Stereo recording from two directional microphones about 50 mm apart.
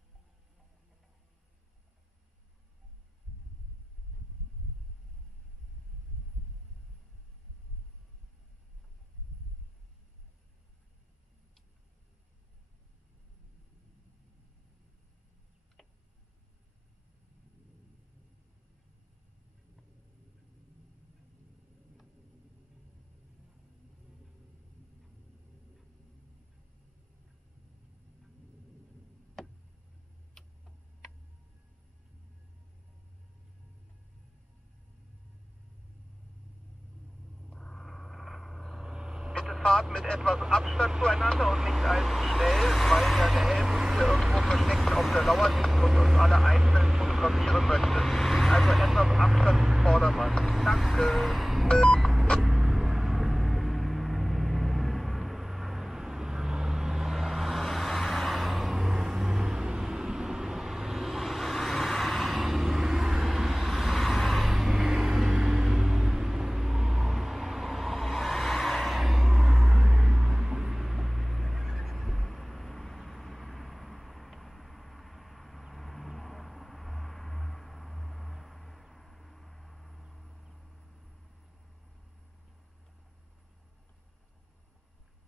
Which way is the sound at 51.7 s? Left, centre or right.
Centre.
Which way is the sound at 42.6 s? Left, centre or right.
Centre.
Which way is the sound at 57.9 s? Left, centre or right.
Centre.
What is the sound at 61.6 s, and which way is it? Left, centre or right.
Vehicle, centre.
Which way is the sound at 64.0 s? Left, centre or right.
Centre.